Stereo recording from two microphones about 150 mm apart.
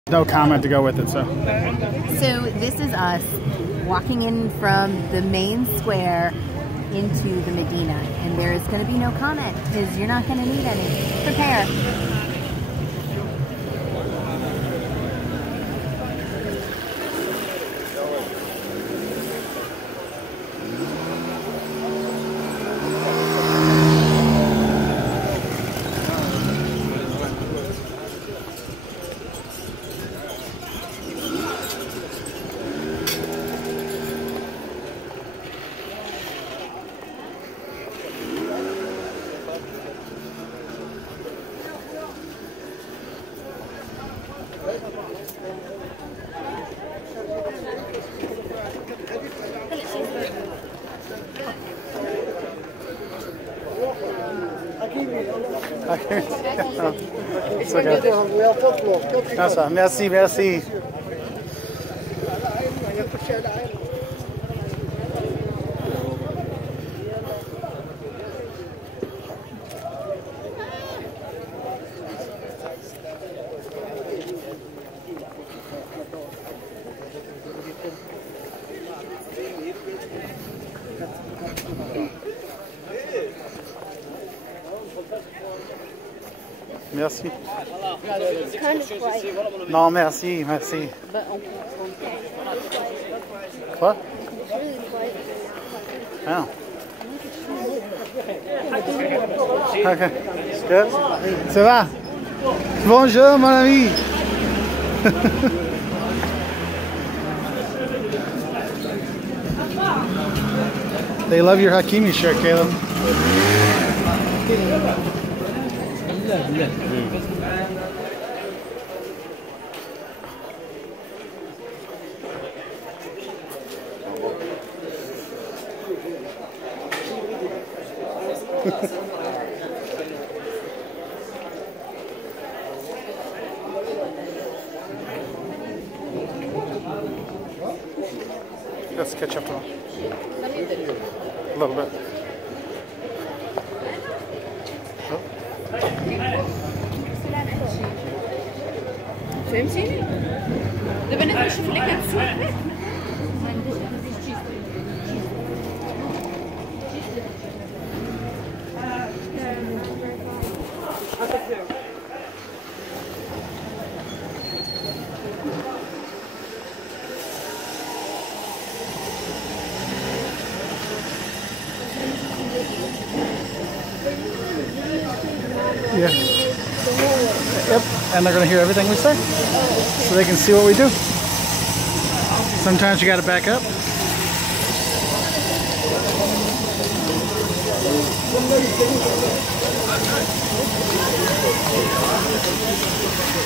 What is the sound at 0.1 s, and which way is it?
Speech, 15° left (ahead or behind).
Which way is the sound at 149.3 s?
90° left.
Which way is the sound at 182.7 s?
15° left (ahead or behind).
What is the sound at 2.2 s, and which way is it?
Speech, 20° left (ahead or behind).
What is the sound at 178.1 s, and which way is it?
Speech, 5° right (ahead or behind).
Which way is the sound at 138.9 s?
5° left (ahead or behind).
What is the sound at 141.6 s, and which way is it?
Speech, 15° left (ahead or behind).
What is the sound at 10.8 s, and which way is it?
Speech, 70° left (ahead or behind).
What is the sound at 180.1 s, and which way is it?
Speech, 5° left (ahead or behind).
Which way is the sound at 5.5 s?
15° left (ahead or behind).